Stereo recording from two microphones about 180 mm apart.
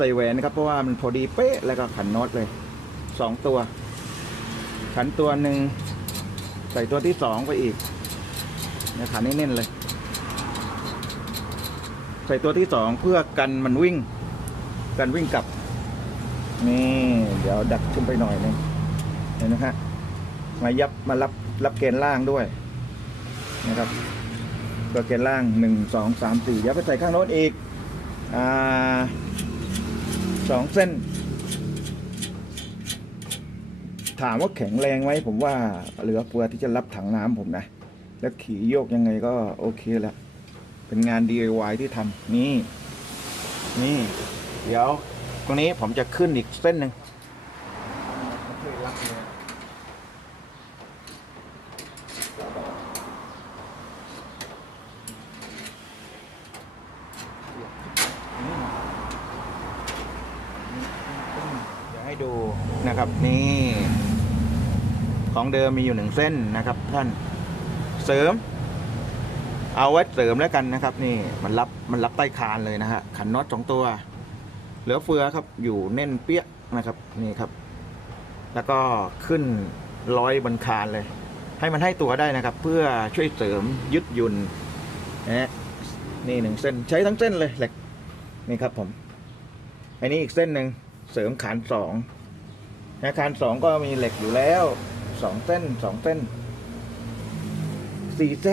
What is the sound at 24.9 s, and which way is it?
Speech, centre (ahead or behind).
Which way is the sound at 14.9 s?
15° left (ahead or behind).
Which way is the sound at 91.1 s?
5° left (ahead or behind).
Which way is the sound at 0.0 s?
20° right (ahead or behind).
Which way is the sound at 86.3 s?
Centre (ahead or behind).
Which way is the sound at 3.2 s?
10° right (ahead or behind).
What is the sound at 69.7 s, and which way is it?
Speech, 5° right (ahead or behind).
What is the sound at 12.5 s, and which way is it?
Speech, 15° right (ahead or behind).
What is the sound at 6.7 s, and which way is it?
Speech, 10° right (ahead or behind).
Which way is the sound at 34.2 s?
Centre (ahead or behind).